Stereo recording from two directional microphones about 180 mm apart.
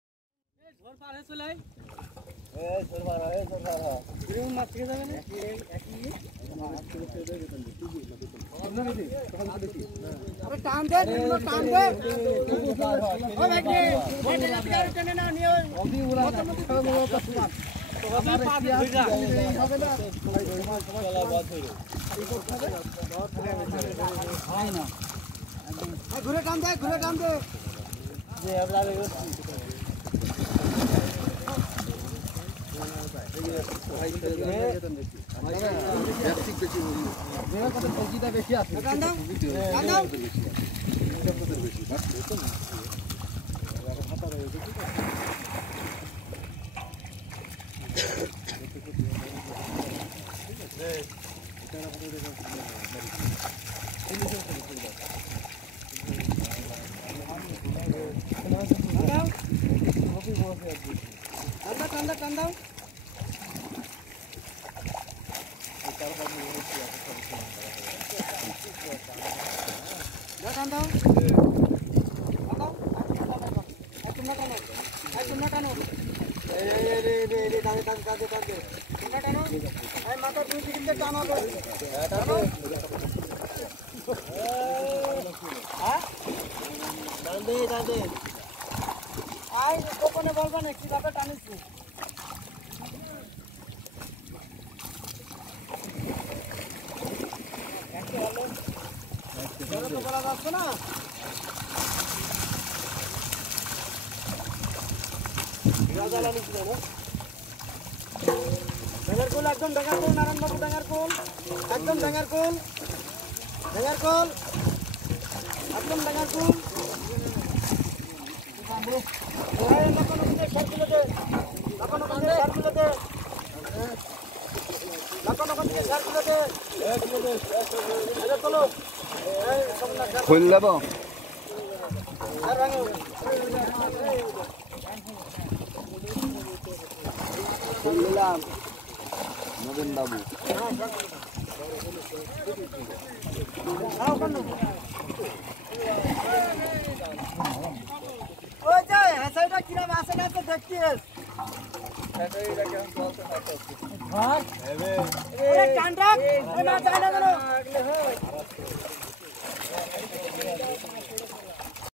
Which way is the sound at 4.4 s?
50° right (ahead or behind).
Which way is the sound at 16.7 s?
60° left (ahead or behind).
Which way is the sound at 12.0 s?
70° left (ahead or behind).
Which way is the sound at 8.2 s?
60° left (ahead or behind).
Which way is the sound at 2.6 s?
45° left (ahead or behind).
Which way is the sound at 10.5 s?
20° right (ahead or behind).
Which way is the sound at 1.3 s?
60° right (ahead or behind).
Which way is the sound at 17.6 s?
55° right (ahead or behind).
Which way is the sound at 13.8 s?
60° right (ahead or behind).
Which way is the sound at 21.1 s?
40° left (ahead or behind).